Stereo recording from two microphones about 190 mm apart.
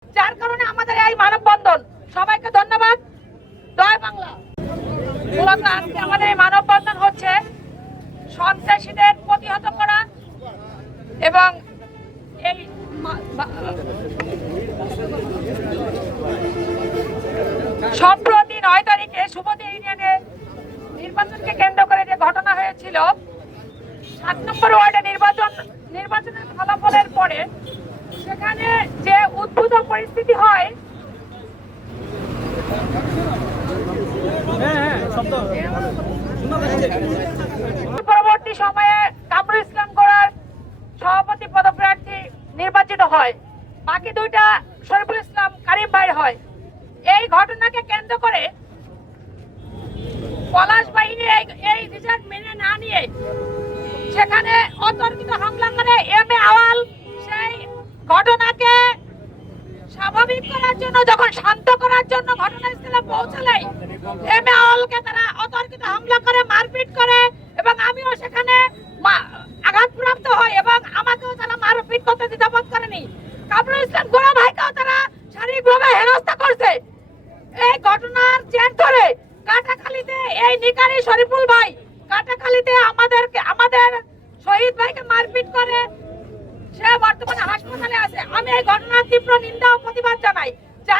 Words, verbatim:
যার কারণে আমাদের এই মানববন্ধন। সবাইকে ধন্যবাদ। জয় বাংলা। মূলত আজকে আমাদের এই মানববন্ধন হচ্ছে সন্ত্রাসীদের প্রতিহত করা এবং এই সম্প্রতি নয় তারিখে সুবদি ইউনিয়নে নির্বাচনকে কেন্দ্র করে যে ঘটনা হয়েছিল, সাত নম্বর ওয়ার্ডে নির্বাচন নির্বাচনের ফলাফলের পরে সেখানে যে উদ্ভূত পরিস্থিতি হয়, পরবর্তী সময়ে কামরুল ইসলাম গোড়ার সভাপতি পদপ্রার্থী নির্বাচিত হয়, বাকি দুইটা শরীফুল ইসলাম কারিম ভাইয়ের হয়। এই ঘটনাকে কেন্দ্র করে পলাশ বাহিনী এই রিজাল্ট মেনে না নিয়ে সেখানে অতর্কিত হামলা করে এম এ আওয়াল সেই ঘটনাকে স্বাভাবিক করার জন্য, যখন শান্ত করার জন্য ঘটনাস্থলে পৌঁছালে এম এ আওয়ালকে তারা অতর্কিত হামলা করে, মারপিট করে এবং আমিও সেখানে আঘাতপ্রাপ্ত হই এবং আমাকেও তারা মারপিট করতে দ্বিধাবোধ করেনি। কামরুল ইসলাম গোড়া ভাইকেও তারা শারীরিকভাবে হেনস্থা করছে। এই ঘটনার জের ধরে কাটাখালীতে এই নিকারি শরীফুল ভাই কাটাখালীতে আমাদেরকে আমাদের শহীদ ভাইকে মারপিট করে, সে বর্তমানে হাসপাতালে আছে। আমি এই ঘটনার তীব্র নিন্দা ও প্রতিবাদ জানাই।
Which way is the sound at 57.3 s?
5° left (ahead or behind).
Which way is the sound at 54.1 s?
5° left (ahead or behind).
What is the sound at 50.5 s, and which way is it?
Speech, 5° left (ahead or behind).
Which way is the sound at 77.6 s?
Centre (ahead or behind).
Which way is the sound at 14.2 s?
5° left (ahead or behind).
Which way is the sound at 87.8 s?
5° left (ahead or behind).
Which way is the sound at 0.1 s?
5° left (ahead or behind).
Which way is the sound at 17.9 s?
5° left (ahead or behind).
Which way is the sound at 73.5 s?
5° left (ahead or behind).